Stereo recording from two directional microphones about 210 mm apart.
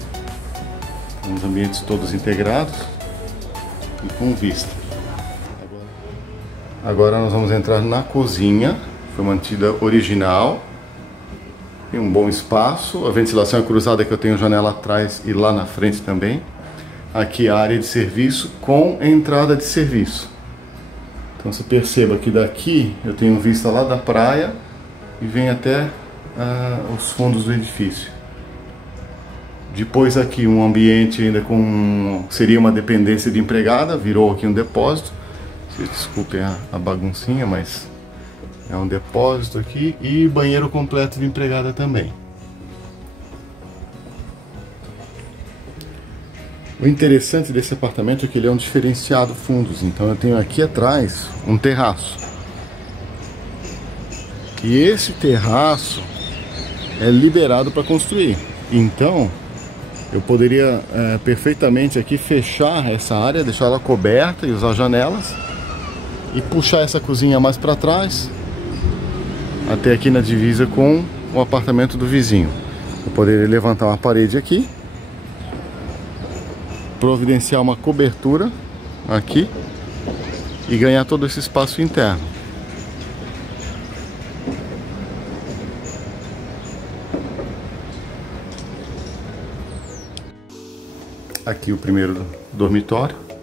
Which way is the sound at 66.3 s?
25° left (ahead or behind).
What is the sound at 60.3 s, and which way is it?
Speech, 45° right (ahead or behind).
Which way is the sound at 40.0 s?
30° left (ahead or behind).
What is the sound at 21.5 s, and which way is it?
Speech, 30° right (ahead or behind).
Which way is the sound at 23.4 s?
15° right (ahead or behind).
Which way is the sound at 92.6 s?
Centre (ahead or behind).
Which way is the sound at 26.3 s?
5° right (ahead or behind).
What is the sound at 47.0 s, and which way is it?
Speech, 40° right (ahead or behind).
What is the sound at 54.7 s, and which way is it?
Speech, 5° left (ahead or behind).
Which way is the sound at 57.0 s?
20° right (ahead or behind).